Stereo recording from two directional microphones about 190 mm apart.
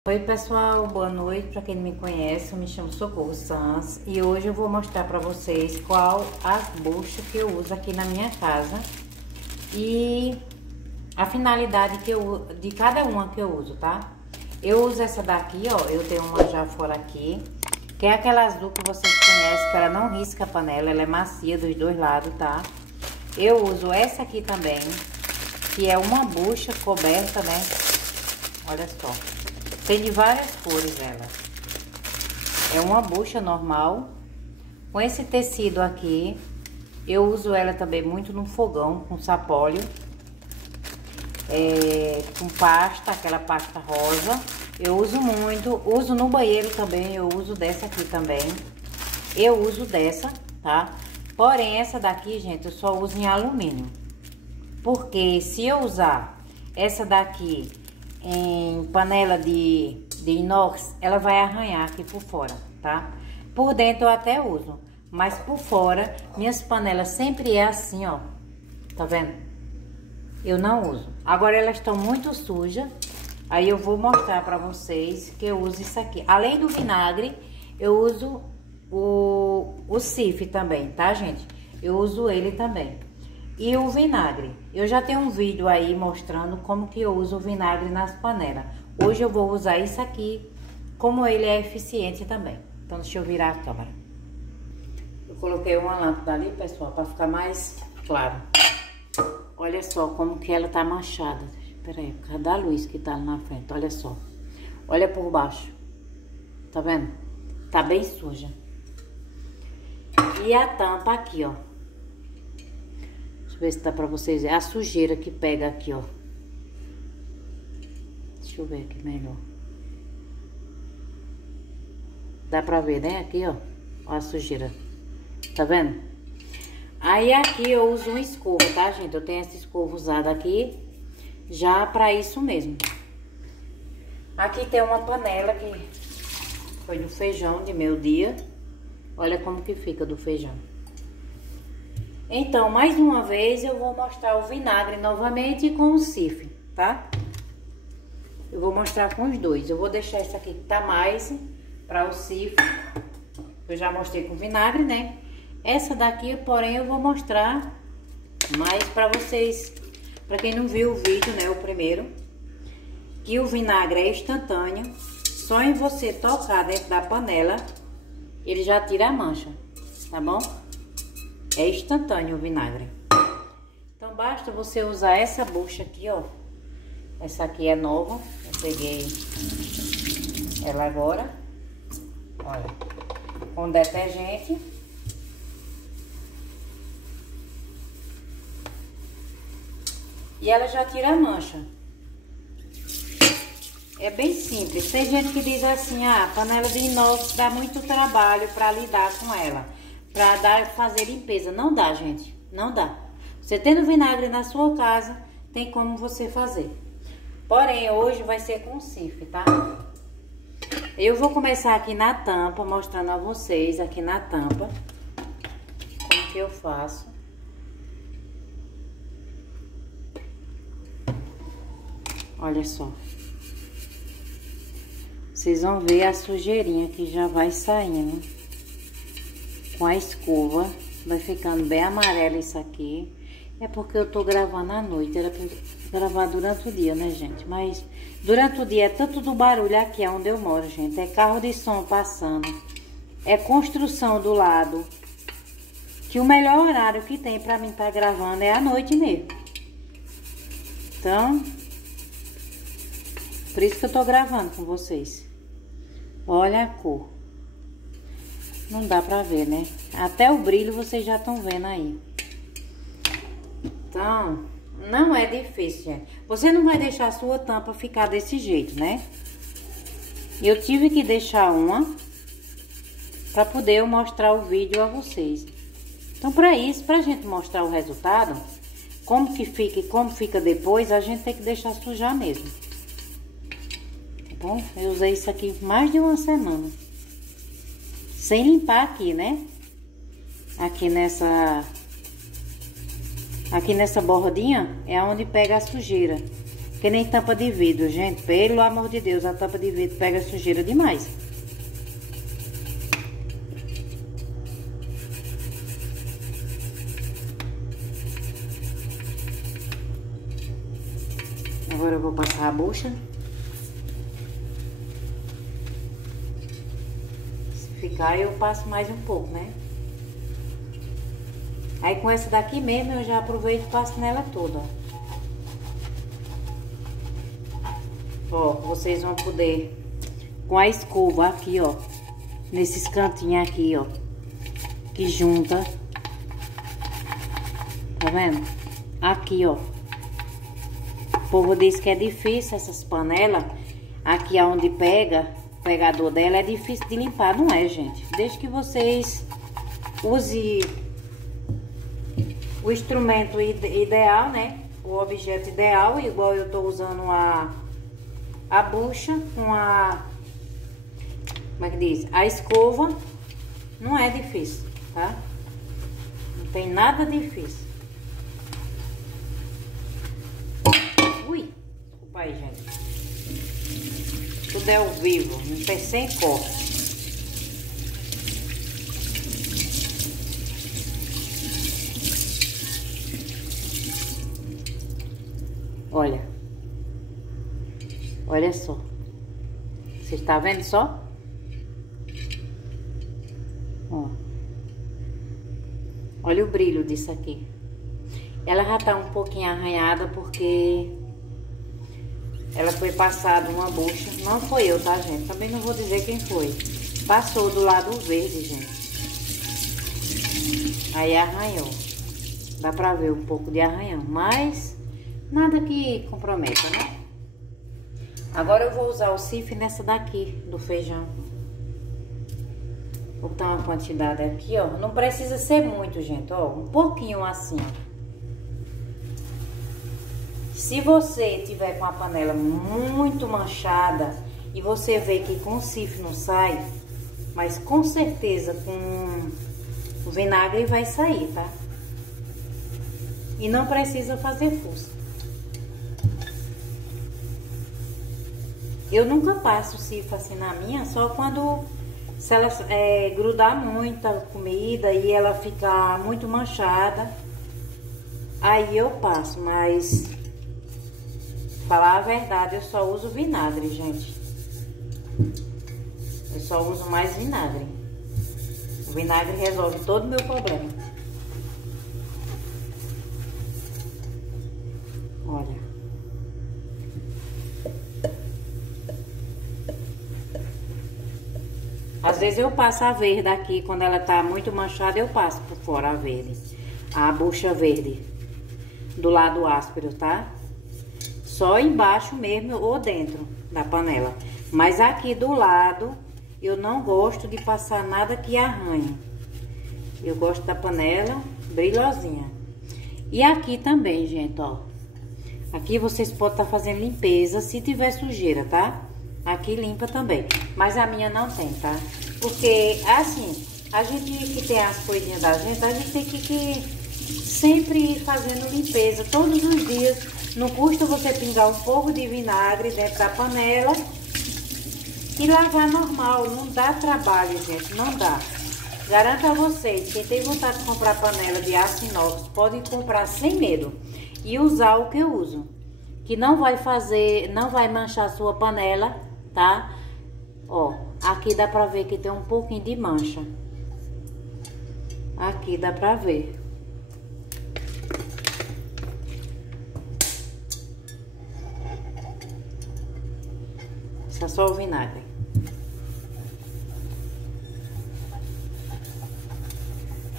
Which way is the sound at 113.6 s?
25° left (ahead or behind).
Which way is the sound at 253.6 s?
35° left (ahead or behind).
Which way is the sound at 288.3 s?
35° left (ahead or behind).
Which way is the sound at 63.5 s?
40° right (ahead or behind).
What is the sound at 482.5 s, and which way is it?
A woman's voice, 40° left (ahead or behind).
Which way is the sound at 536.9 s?
25° left (ahead or behind).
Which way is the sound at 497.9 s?
40° left (ahead or behind).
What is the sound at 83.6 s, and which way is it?
A woman's voice, 35° right (ahead or behind).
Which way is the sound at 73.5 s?
35° right (ahead or behind).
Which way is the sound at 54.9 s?
35° right (ahead or behind).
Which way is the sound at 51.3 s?
35° right (ahead or behind).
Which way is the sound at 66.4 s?
30° right (ahead or behind).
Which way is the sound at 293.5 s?
35° left (ahead or behind).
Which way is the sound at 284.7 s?
30° left (ahead or behind).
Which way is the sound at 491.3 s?
35° left (ahead or behind).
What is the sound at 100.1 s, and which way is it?
A woman's voice, 25° left (ahead or behind).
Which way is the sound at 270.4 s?
35° left (ahead or behind).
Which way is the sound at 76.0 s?
35° right (ahead or behind).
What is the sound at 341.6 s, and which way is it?
Speech, 40° left (ahead or behind).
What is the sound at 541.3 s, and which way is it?
Speech, 30° left (ahead or behind).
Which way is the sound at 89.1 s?
30° right (ahead or behind).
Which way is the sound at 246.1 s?
35° left (ahead or behind).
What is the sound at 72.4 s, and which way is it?
A woman's voice, 25° right (ahead or behind).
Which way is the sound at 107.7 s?
35° left (ahead or behind).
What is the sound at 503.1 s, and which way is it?
A woman's voice, 40° left (ahead or behind).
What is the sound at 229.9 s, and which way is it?
Speech, 35° left (ahead or behind).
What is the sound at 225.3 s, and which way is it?
Speech, 35° left (ahead or behind).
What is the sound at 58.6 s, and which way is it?
Speech, 35° right (ahead or behind).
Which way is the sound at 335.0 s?
35° left (ahead or behind).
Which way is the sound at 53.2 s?
30° right (ahead or behind).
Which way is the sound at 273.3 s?
35° left (ahead or behind).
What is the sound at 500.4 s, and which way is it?
A woman's voice, 40° left (ahead or behind).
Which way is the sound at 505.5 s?
35° left (ahead or behind).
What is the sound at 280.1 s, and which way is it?
Speech, 35° left (ahead or behind).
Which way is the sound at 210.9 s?
40° left (ahead or behind).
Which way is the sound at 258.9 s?
35° left (ahead or behind).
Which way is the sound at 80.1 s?
30° right (ahead or behind).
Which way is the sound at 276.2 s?
35° left (ahead or behind).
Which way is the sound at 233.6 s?
30° left (ahead or behind).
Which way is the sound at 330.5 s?
35° left (ahead or behind).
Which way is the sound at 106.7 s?
20° left (ahead or behind).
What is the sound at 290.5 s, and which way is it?
Speech, 35° left (ahead or behind).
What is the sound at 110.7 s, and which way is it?
A woman's voice, 40° left (ahead or behind).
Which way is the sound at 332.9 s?
40° left (ahead or behind).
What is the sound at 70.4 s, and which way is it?
Speech, 30° right (ahead or behind).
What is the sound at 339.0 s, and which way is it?
Speech, 35° left (ahead or behind).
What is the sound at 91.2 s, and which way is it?
Speech, 35° right (ahead or behind).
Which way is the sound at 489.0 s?
40° left (ahead or behind).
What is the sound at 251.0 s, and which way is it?
Speech, 35° left (ahead or behind).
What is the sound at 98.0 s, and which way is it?
Cutlery, 45° left (ahead or behind).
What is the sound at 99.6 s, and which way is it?
Speech, 40° left (ahead or behind).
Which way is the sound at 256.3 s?
40° left (ahead or behind).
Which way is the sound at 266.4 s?
45° left (ahead or behind).